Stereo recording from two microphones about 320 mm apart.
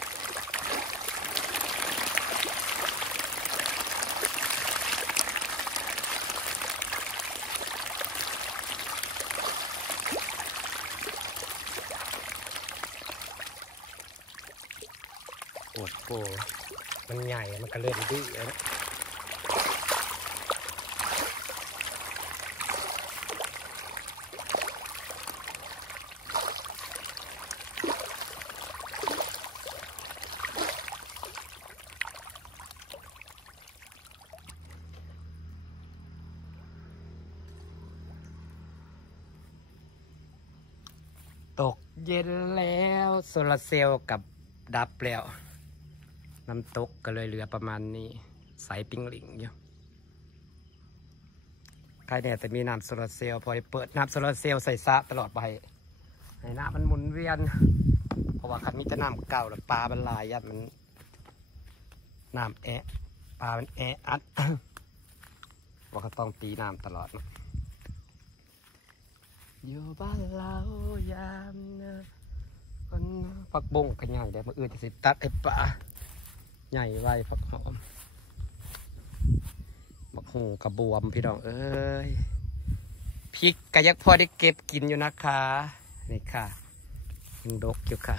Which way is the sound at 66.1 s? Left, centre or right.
Centre.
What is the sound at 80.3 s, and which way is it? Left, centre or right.
Speech, centre.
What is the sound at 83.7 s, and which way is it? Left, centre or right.
Speech, centre.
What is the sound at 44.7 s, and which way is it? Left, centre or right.
Speech, centre.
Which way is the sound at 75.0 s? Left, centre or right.
Centre.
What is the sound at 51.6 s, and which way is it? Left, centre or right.
Speech, centre.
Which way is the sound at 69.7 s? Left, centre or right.
Centre.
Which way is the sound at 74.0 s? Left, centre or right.
Left.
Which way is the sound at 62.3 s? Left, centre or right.
Centre.